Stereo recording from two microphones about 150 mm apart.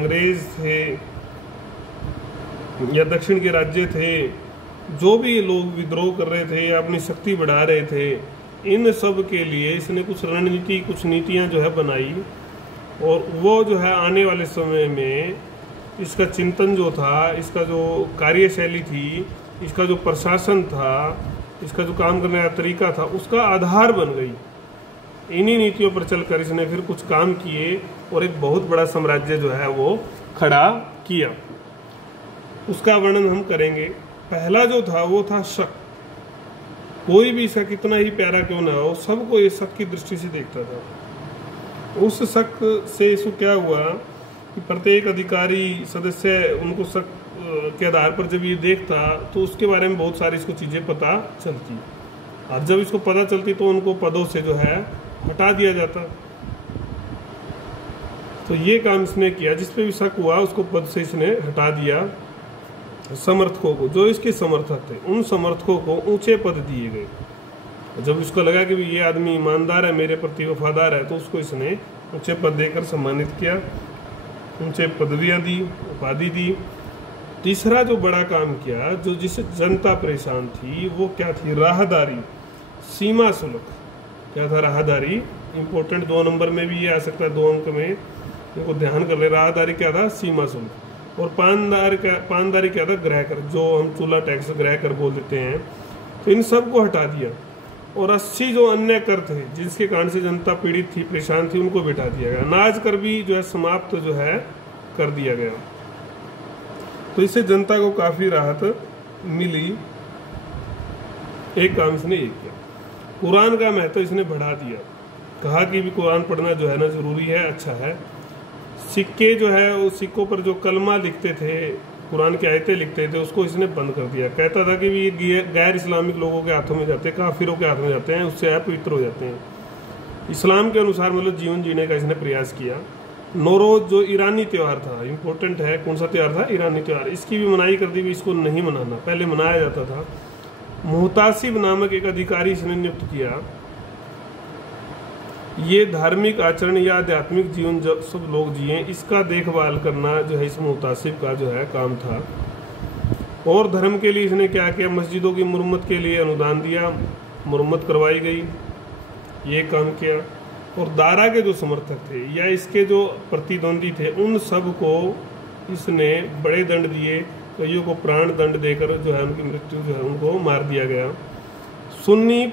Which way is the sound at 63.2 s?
35° right (ahead or behind).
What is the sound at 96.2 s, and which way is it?
A man's voice, 40° right (ahead or behind).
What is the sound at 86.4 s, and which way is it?
A man's voice, 50° right (ahead or behind).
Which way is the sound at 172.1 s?
40° right (ahead or behind).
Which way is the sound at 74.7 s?
30° right (ahead or behind).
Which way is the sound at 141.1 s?
35° right (ahead or behind).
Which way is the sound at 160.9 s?
50° right (ahead or behind).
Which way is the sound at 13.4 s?
40° right (ahead or behind).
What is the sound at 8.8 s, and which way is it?
Speech, 45° right (ahead or behind).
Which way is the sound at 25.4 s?
35° right (ahead or behind).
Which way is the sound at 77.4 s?
45° right (ahead or behind).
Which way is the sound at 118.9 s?
40° right (ahead or behind).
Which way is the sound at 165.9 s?
50° right (ahead or behind).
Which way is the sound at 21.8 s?
35° right (ahead or behind).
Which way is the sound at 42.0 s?
35° right (ahead or behind).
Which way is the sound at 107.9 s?
30° right (ahead or behind).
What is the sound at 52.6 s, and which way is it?
Speech, 50° right (ahead or behind).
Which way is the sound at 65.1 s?
40° right (ahead or behind).